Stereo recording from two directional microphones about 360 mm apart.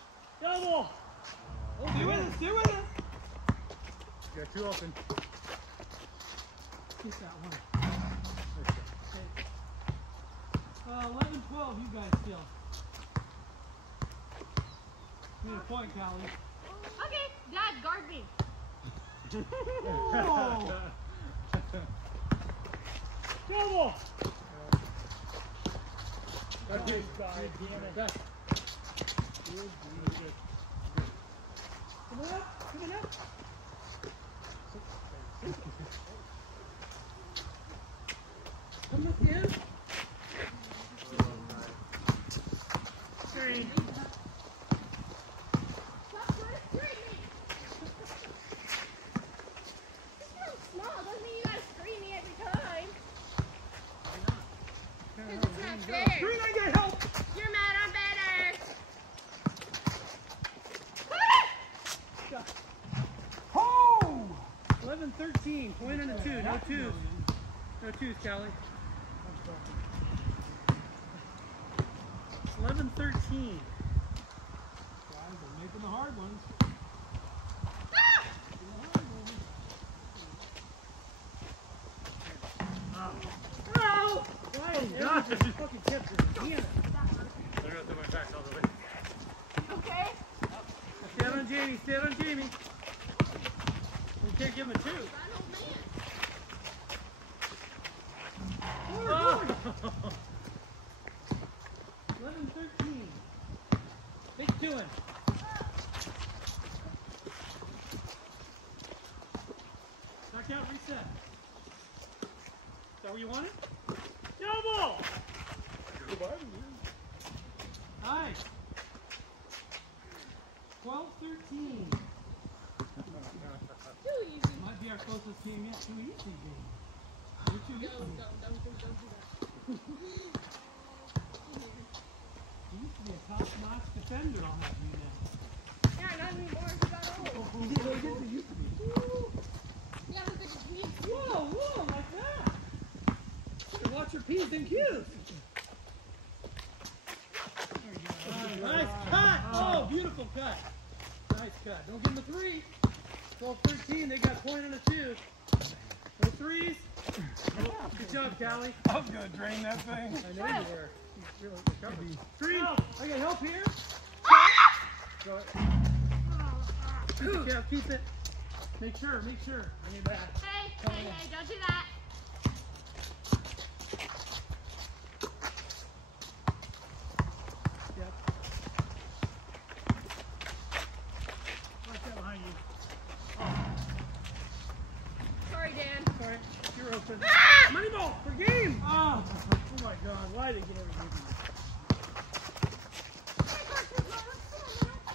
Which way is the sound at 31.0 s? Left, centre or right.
Centre.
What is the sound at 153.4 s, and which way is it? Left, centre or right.
Speech, centre.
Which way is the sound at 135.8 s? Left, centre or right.
Centre.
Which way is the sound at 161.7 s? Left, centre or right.
Centre.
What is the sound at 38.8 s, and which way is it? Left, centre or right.
Clip-clop, centre.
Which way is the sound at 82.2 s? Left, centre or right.
Centre.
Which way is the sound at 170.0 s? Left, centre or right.
Centre.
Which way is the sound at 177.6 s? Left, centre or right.
Centre.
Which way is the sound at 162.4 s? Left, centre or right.
Centre.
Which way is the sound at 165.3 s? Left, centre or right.
Centre.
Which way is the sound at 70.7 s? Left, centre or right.
Centre.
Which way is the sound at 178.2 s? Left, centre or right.
Centre.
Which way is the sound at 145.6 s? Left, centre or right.
Centre.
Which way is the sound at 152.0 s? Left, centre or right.
Centre.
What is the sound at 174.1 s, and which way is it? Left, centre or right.
Dog, centre.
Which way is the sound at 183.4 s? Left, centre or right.
Centre.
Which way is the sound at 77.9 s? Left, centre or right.
Centre.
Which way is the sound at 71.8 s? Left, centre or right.
Centre.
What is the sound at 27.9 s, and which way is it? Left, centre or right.
Horse, centre.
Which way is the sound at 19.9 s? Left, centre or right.
Centre.